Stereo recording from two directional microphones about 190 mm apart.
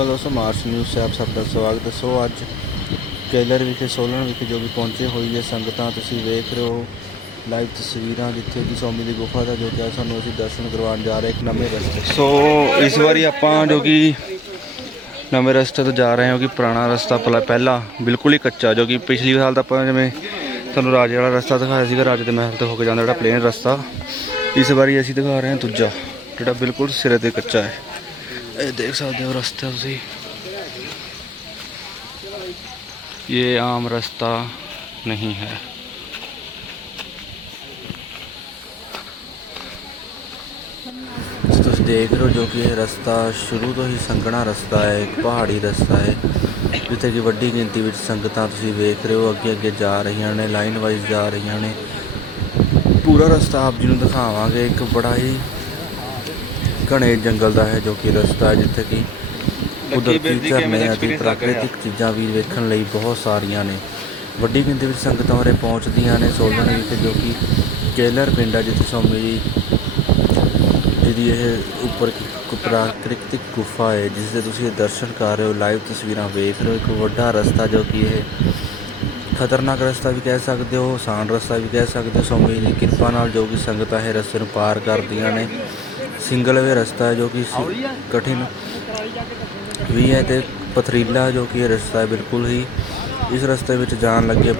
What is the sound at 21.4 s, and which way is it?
Speech, 20° right (ahead or behind).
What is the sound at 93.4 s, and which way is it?
Speech, 15° left (ahead or behind).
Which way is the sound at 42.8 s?
15° left (ahead or behind).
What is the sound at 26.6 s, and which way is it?
Speech, 20° right (ahead or behind).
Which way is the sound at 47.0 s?
15° left (ahead or behind).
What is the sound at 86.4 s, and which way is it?
Speech, 15° left (ahead or behind).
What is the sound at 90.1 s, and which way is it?
Speech, 10° left (ahead or behind).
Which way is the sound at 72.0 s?
15° left (ahead or behind).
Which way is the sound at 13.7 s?
10° right (ahead or behind).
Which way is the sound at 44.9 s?
20° left (ahead or behind).